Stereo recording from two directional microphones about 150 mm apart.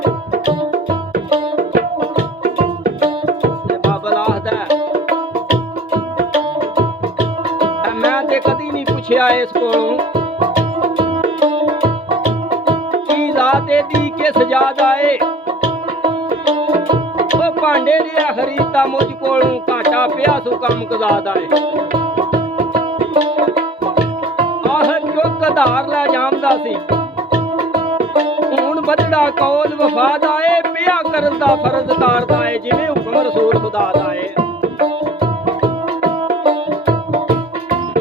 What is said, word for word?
ਬਾਬਲ ਆਖਦਾ ਮੈਂ ਤੇ ਕਦੀ ਨਹੀਂ ਪੁੱਛਿਆ ਇਸ ਕੋਲੋਂ ਕੀ ਜ਼ਾਤ ਦੀ ਕਿਸ ਜ਼ਿਆਦਾ ਏ ਉਹ ਭਾਂਡੇ ਰਿਆ ਖਰੀਦਾ ਮੁਝ ਕੋਲੋਂ ਘਾਟਾ ਪਿਆ ਸੋ ਕੰਮ ਕਜ਼ਾਦਾ ਏ ਆਹ ਚੁੱਕ ਧਾਰ ਲੈ ਜਾਂਦਾ ਸੀ ਹੁਣ ਬਦੜਾ ਕੌਲ ਵਫਾ ਦਾ ਏ ਪਿਆ ਕਰਨ ਦਾ ਫਰਜ਼ ਤਾਰਦਾ ਏ ਜਿਵੇਂ ਹੁਕਮ ਰਸੂਲ ਖੁਦਾ ਦਾ ਏ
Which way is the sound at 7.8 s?
5° left (ahead or behind).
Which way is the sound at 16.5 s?
35° right (ahead or behind).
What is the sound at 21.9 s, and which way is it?
Music, 60° right (ahead or behind).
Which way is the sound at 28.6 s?
5° left (ahead or behind).